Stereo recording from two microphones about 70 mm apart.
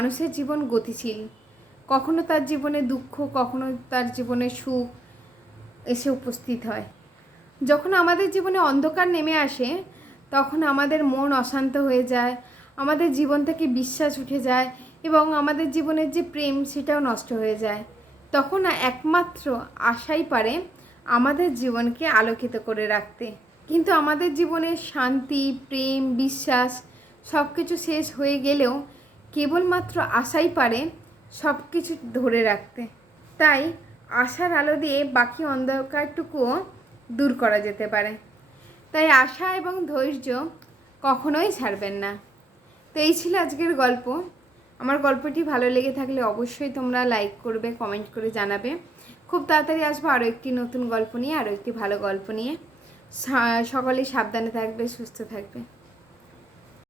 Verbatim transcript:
মানুষের জীবন গতিশীল, কখনো তার জীবনে দুঃখ, কখনো তার জীবনে সুখ এসে উপস্থিত হয়। যখন আমাদের জীবনে অন্ধকার নেমে আসে তখন আমাদের মন অশান্ত হয়ে যায়, আমাদের জীবন থেকে বিশ্বাস উঠে যায় এবং আমাদের জীবনের যে প্রেম সেটাও নষ্ট হয়ে যায়। তখন একমাত্র আশাই পারে আমাদের জীবনকে আলোকিত করে রাখতে। কিন্তু আমাদের জীবনের শান্তি, প্রেম, বিশ্বাস সব কিছু শেষ হয়ে গেলেও কেবলমাত্র আশাই পারে সব কিছু ধরে রাখতে। তাই আশার আলো দিয়ে বাকি অন্ধকারটুকুও দূর করা যেতে পারে। তাই আশা এবং ধৈর্য কখনোই ছাড়বেন না। তো এই ছিল আজকের গল্প। আমার গল্পটি ভালো লেগে থাকলে অবশ্যই তোমরা লাইক করবে, কমেন্ট করে জানাবে। খুব তাড়াতাড়ি আসবো আরও একটি নতুন গল্প নিয়ে, আরও একটি ভালো গল্প নিয়ে। সকলেই সাবধানে থাকবে, সুস্থ থাকবে।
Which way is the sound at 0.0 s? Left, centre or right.
Left.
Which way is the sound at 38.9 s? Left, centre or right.
Centre.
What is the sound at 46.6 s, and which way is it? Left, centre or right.
A woman's voice, centre.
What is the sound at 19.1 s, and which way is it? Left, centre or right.
A woman's voice, centre.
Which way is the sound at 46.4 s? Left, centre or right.
Centre.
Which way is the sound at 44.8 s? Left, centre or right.
Centre.